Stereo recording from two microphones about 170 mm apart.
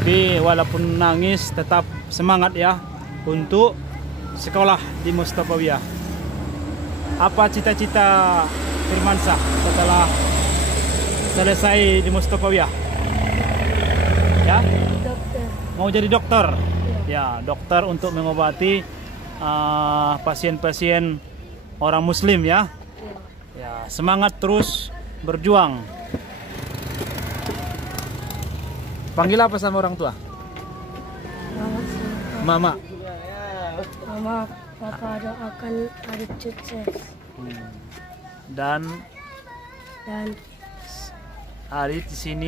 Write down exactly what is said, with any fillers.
Tapi walaupun nangis tetap semangat ya untuk sekolah di Mustafawiyah. Apa cita-cita Firmansyah setelah selesai di Mustafawiyah? Ya? Dokter. Mau jadi dokter? Ya, ya dokter untuk mengobati pasien-pasien uh, orang Muslim ya. Ya. Ya, semangat terus berjuang. Panggil apa sama orang tua? Mama. Mama, Papa doakan Arif sukses. Hmm. Dan dan Arif di sini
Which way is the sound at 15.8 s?
35° right (ahead or behind).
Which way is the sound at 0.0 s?
30° right (ahead or behind).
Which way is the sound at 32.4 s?
35° left (ahead or behind).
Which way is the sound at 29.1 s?
20° left (ahead or behind).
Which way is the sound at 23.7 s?
35° right (ahead or behind).